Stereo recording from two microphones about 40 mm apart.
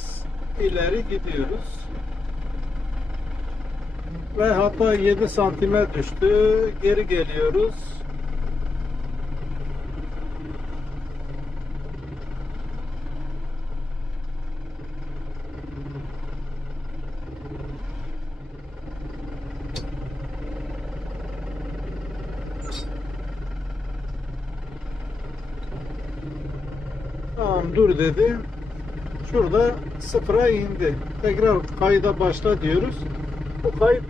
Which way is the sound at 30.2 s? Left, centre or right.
Right.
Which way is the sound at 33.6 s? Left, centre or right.
Right.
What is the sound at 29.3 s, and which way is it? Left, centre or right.
Speech, right.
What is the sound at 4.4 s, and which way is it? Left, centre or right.
Speech, right.